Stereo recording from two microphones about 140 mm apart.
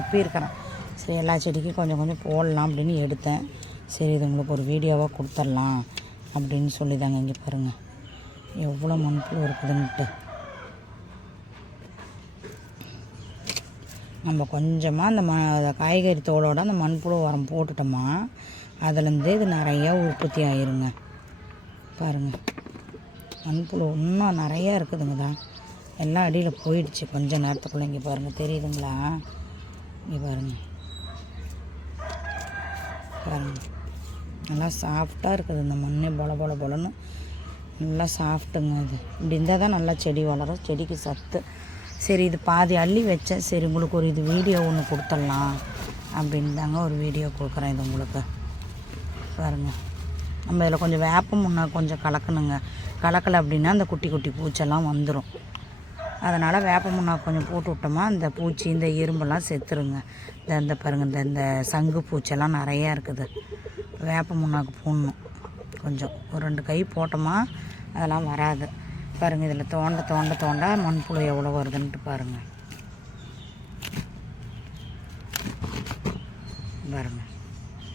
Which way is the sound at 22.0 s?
45° right (ahead or behind).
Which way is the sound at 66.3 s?
20° right (ahead or behind).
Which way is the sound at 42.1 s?
25° right (ahead or behind).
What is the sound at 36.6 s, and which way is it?
Speech, 50° right (ahead or behind).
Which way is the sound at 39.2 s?
50° right (ahead or behind).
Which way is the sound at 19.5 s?
45° right (ahead or behind).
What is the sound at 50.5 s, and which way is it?
A man's voice, 35° right (ahead or behind).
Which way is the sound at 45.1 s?
25° right (ahead or behind).